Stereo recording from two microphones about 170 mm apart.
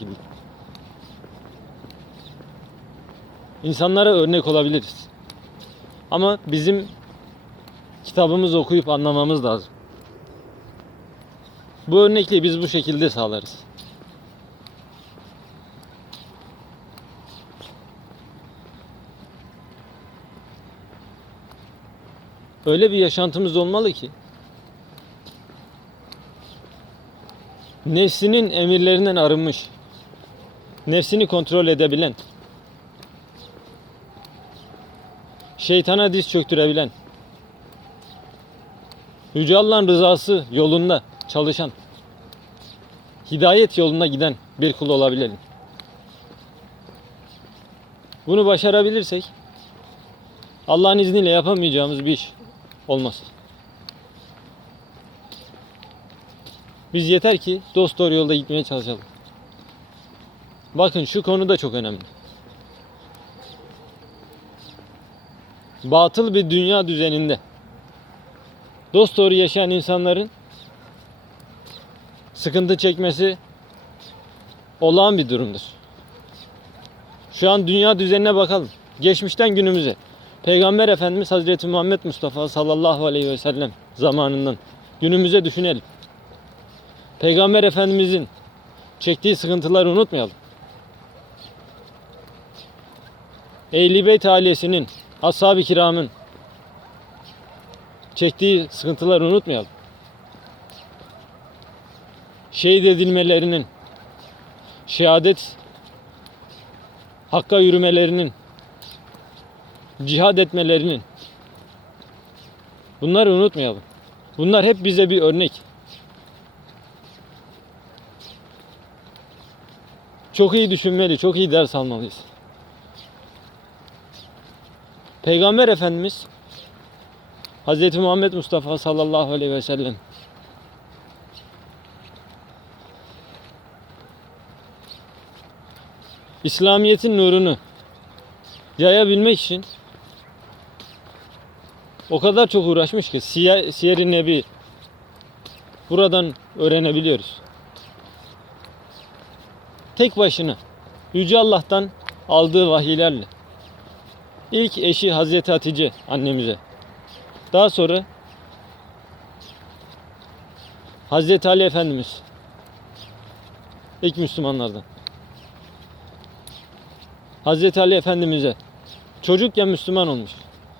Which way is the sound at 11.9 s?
30° left (ahead or behind).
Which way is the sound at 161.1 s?
25° left (ahead or behind).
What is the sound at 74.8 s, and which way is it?
Speech, 20° left (ahead or behind).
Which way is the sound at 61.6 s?
35° left (ahead or behind).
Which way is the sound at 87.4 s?
35° left (ahead or behind).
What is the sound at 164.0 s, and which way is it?
Speech, 25° left (ahead or behind).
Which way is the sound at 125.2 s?
30° left (ahead or behind).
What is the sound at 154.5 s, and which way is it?
Speech, 25° left (ahead or behind).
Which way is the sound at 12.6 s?
20° left (ahead or behind).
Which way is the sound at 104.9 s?
30° left (ahead or behind).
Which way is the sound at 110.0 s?
30° left (ahead or behind).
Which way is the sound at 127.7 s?
25° left (ahead or behind).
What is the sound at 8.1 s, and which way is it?
Speech, 25° left (ahead or behind).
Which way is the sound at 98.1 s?
30° left (ahead or behind).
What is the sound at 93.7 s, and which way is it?
Speech, 35° left (ahead or behind).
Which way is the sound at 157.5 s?
25° left (ahead or behind).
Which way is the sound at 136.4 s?
25° left (ahead or behind).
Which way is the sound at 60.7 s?
25° left (ahead or behind).